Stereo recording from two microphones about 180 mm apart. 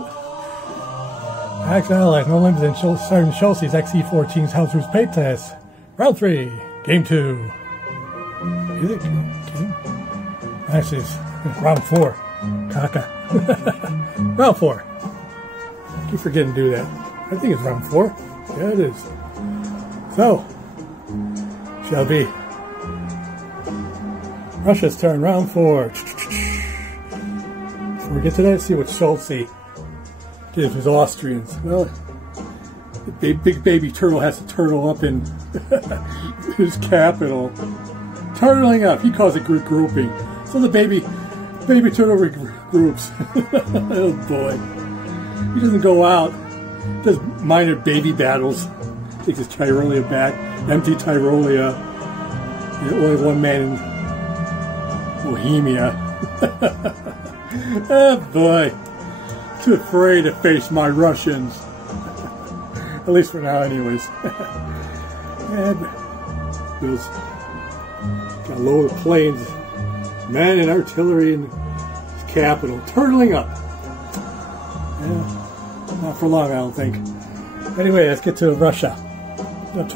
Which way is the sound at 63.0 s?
20° right (ahead or behind).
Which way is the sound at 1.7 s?
5° left (ahead or behind).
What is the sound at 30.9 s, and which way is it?
Speech, 25° right (ahead or behind).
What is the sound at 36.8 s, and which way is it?
Speech, 20° right (ahead or behind).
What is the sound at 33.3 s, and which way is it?
Speech, 20° right (ahead or behind).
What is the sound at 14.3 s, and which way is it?
Speech, centre (ahead or behind).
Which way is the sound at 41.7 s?
20° right (ahead or behind).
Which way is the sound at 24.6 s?
15° right (ahead or behind).